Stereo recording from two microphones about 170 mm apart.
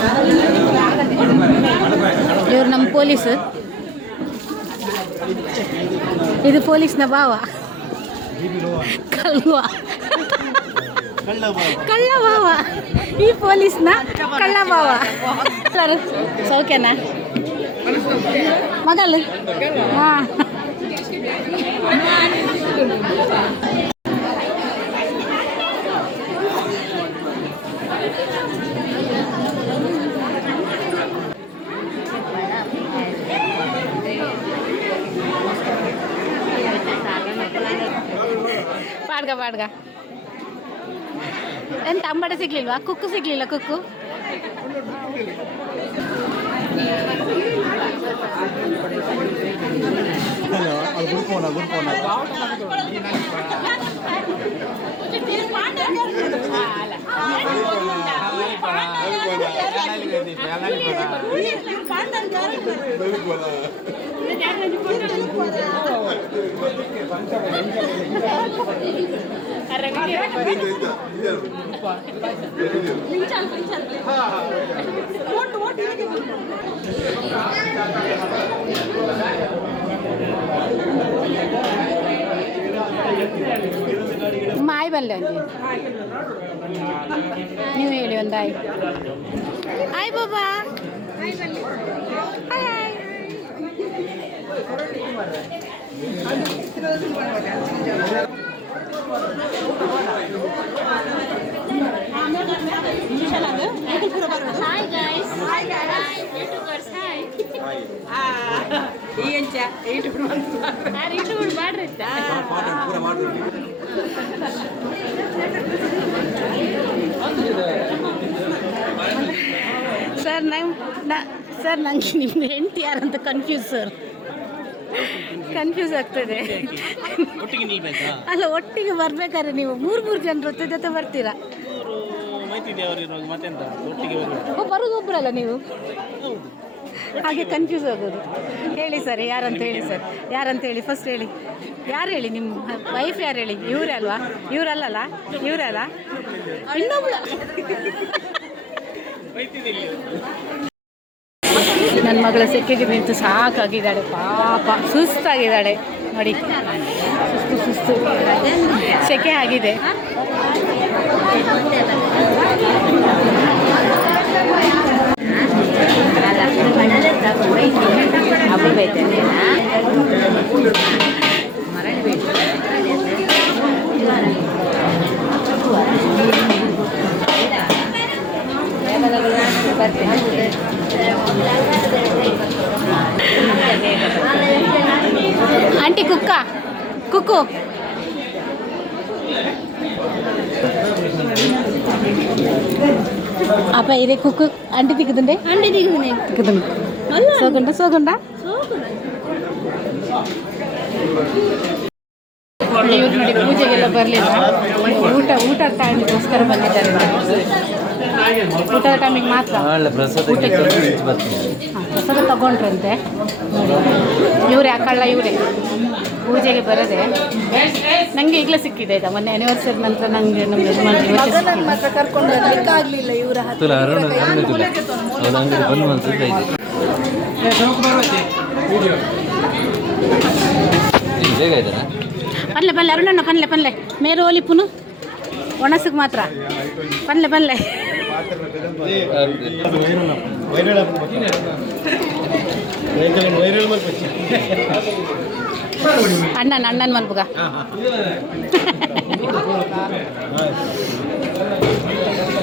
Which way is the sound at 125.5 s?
5° left (ahead or behind).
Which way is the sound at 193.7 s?
30° right (ahead or behind).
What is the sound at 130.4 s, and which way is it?
Speech, 15° left (ahead or behind).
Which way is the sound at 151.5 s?
10° right (ahead or behind).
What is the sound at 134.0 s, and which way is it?
Speech, 25° right (ahead or behind).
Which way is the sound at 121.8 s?
25° right (ahead or behind).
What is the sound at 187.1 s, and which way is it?
Speech, 5° right (ahead or behind).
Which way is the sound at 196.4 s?
25° right (ahead or behind).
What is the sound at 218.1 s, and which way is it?
Speech, 10° right (ahead or behind).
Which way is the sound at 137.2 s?
5° left (ahead or behind).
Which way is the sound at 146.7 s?
Centre (ahead or behind).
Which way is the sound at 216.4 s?
10° right (ahead or behind).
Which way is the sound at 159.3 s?
5° right (ahead or behind).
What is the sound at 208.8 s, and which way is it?
Speech, 10° right (ahead or behind).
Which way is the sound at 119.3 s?
15° left (ahead or behind).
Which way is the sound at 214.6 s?
5° right (ahead or behind).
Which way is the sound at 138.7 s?
15° left (ahead or behind).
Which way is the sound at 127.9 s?
Centre (ahead or behind).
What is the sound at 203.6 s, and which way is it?
Speech, 5° right (ahead or behind).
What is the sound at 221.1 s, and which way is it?
Speech, 10° right (ahead or behind).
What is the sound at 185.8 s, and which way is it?
Chatter, centre (ahead or behind).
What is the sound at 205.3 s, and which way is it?
Speech, 15° right (ahead or behind).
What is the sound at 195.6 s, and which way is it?
A woman's voice, 40° right (ahead or behind).